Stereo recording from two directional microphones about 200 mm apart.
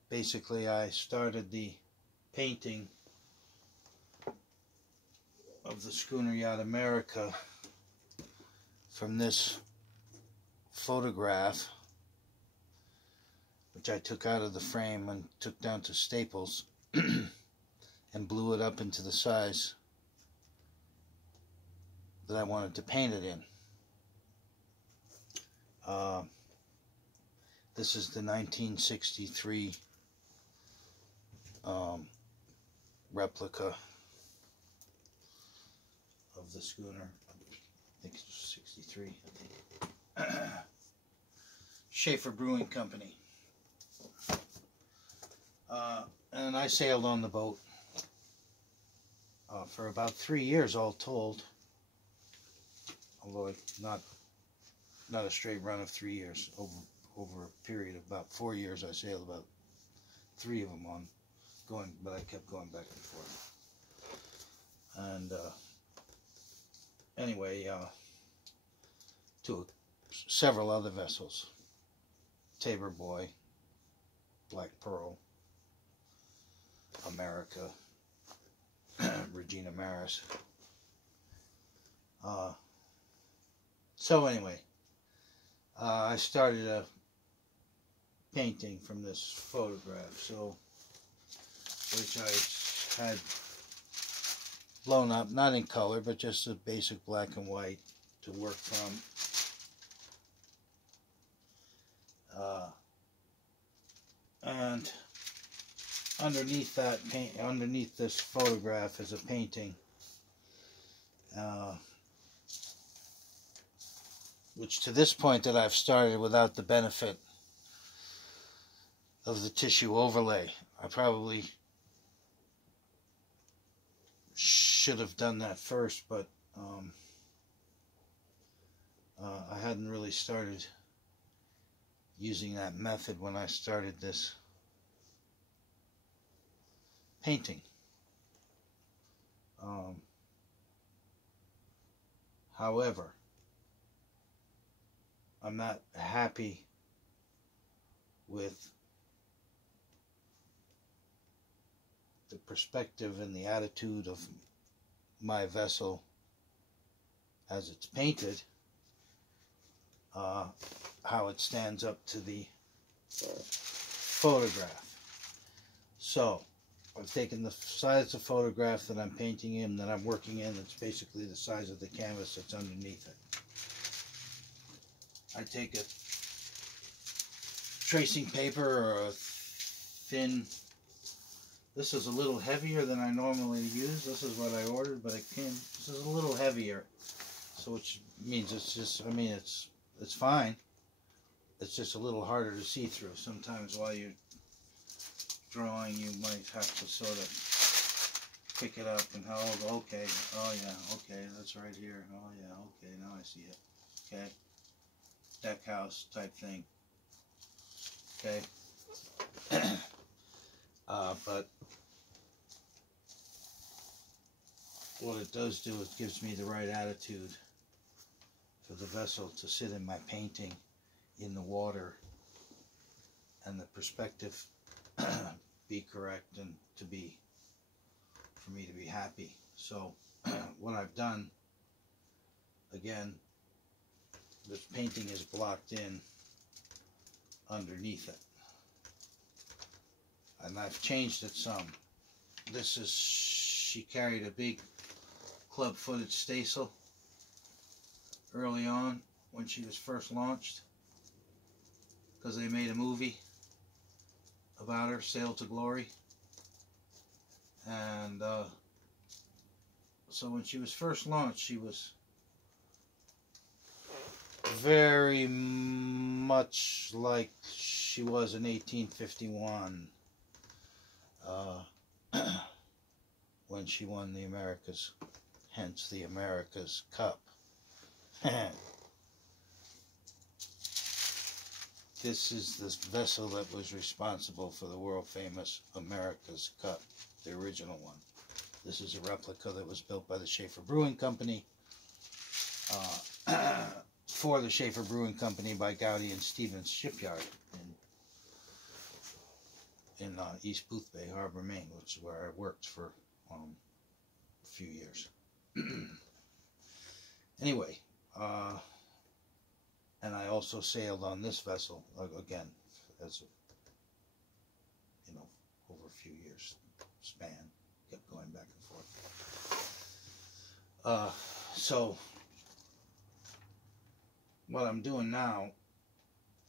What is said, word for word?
basically I started the painting of the Schooner Yacht America from this photograph, which I took out of the frame and took down to Staples and blew it up into the size that I wanted to paint it in. Uh, this is the nineteen sixty-three um, replica of the schooner. I think it's sixty-three. I think. Schaefer Brewing Company. Uh, and I sailed on the boat uh, for about three years all told. Although not not a straight run of three years. Over over a period of about four years, I sailed about three of them on going, but I kept going back and forth. And uh, anyway, uh, to several other vessels: Tabor Boy, Black Pearl, America, Regina Maris. Uh, so anyway, uh, I started a painting from this photograph, so which I had blown up, not in color, but just a basic black and white to work from. Uh, and underneath that paint, underneath this photograph is a painting, uh, which to this point that I've started without the benefit of the tissue overlay. I probably should have done that first, but um, uh, I hadn't really started using that method when I started this painting. Um, however, I'm not happy with the perspective and the attitude of my vessel as it's painted, uh, how it stands up to the photograph. So I've taken the size of photograph that I'm painting in, that I'm working in. It's basically the size of the canvas that's underneath it. I take a tracing paper or a thin, this is a little heavier than I normally use. This is what I ordered, but it came, this is a little heavier. So which means it's just, I mean, it's, it's fine. It's just a little harder to see through. Sometimes while you're drawing, you might have to sort of pick it up and, oh, okay, oh yeah, okay, that's right here. Oh yeah, okay, now I see it. Okay. Deck house type thing. Okay. uh, but what it does do, it gives me the right attitude for the vessel to sit in my painting in the water, and the perspective be correct, and to be, for me to be happy. So what I've done, again, this painting is blocked in underneath it, and I've changed it some. This is, she carried a big club-footed staysail early on when she was first launched, because they made a movie about her, Sail to Glory. And uh, so when she was first launched, she was very much like she was in eighteen fifty-one uh, when she won the America's, hence the America's Cup. This is the vessel that was responsible for the world-famous America's Cup, the original one. This is a replica that was built by the Schaefer Brewing Company, uh, for the Schaefer Brewing Company by Gowdy and Stevens Shipyard in, in uh, East Boothbay Harbor, Maine, which is where I worked for um, a few years. Anyway, uh, and I also sailed on this vessel, again, as a, you know, over a few years span, kept going back and forth. Uh, so, what I'm doing now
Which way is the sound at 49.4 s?
15° left (ahead or behind).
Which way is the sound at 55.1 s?
15° left (ahead or behind).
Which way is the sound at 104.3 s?
15° left (ahead or behind).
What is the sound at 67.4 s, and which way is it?
Speech, 20° left (ahead or behind).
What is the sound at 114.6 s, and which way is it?
Speech, 20° left (ahead or behind).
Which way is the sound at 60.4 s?
15° left (ahead or behind).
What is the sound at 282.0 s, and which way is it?
Speech, 20° left (ahead or behind).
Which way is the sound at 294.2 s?
20° left (ahead or behind).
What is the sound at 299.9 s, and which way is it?
Speech, 20° left (ahead or behind).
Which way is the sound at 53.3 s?
15° left (ahead or behind).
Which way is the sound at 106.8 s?
20° left (ahead or behind).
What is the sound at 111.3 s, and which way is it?
Speech, 20° left (ahead or behind).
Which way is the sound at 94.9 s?
20° left (ahead or behind).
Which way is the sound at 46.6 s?
20° left (ahead or behind).